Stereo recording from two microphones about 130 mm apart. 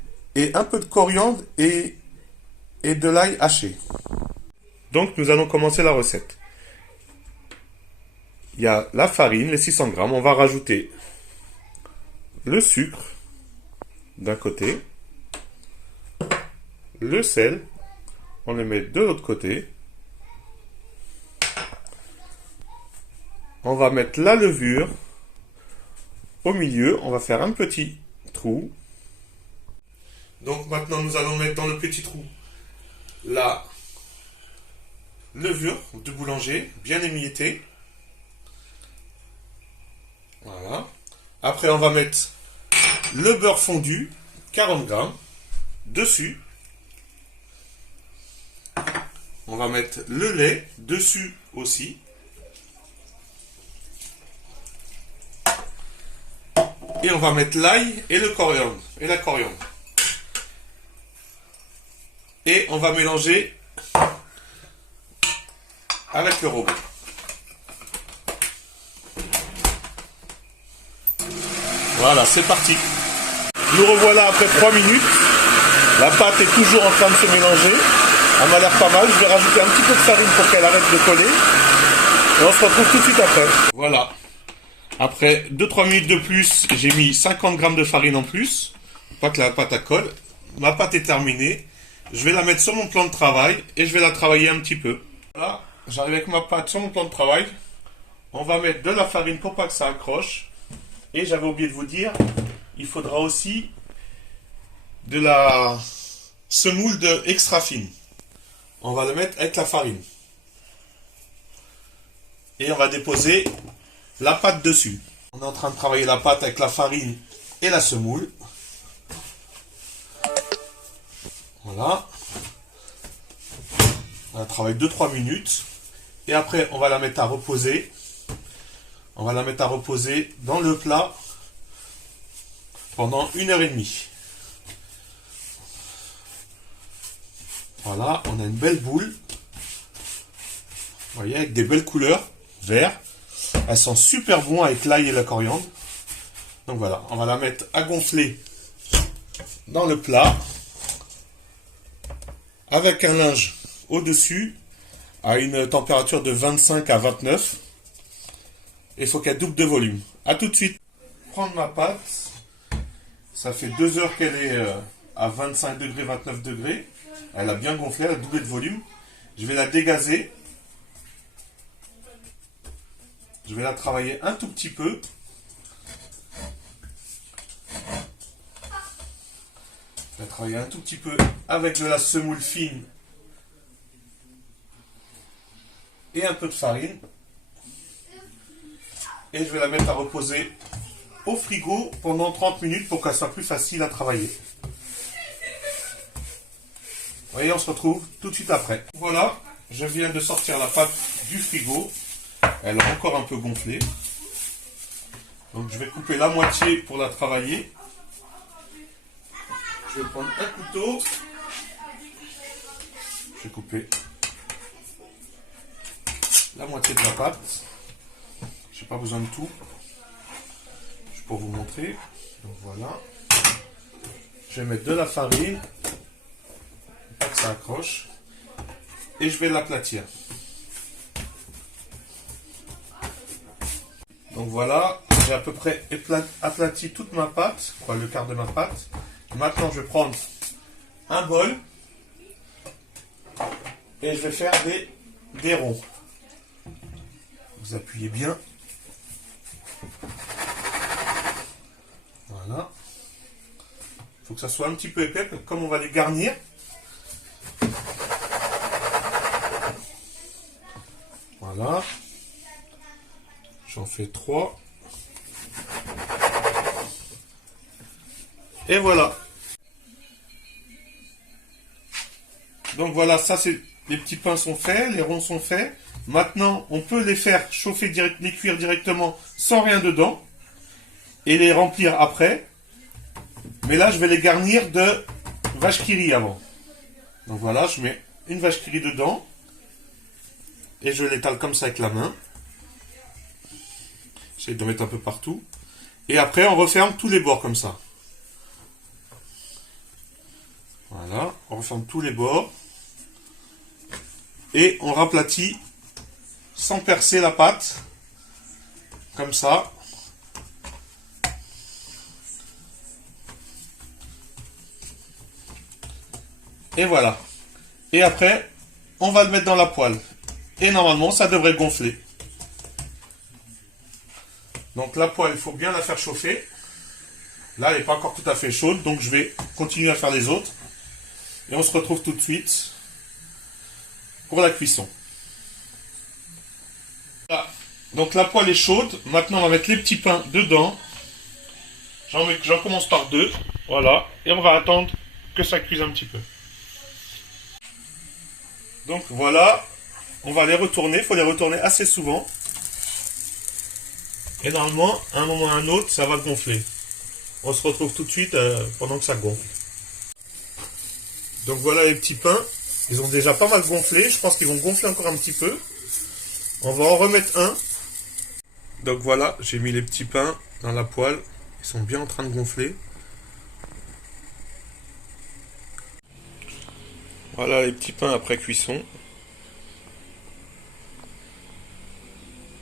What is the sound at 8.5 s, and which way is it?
Speech, 20° left (ahead or behind).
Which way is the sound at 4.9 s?
20° left (ahead or behind).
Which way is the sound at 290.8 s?
45° left (ahead or behind).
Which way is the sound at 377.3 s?
10° left (ahead or behind).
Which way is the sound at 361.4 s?
30° left (ahead or behind).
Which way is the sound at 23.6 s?
20° left (ahead or behind).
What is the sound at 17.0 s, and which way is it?
Speech, 20° left (ahead or behind).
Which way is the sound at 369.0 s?
20° left (ahead or behind).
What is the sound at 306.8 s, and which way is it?
Speech, 40° left (ahead or behind).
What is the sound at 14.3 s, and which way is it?
Speech, 20° left (ahead or behind).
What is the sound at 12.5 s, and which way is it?
Speech, 20° left (ahead or behind).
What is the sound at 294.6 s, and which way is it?
Speech, 40° left (ahead or behind).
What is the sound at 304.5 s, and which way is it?
Speech, 30° left (ahead or behind).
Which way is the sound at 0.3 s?
20° left (ahead or behind).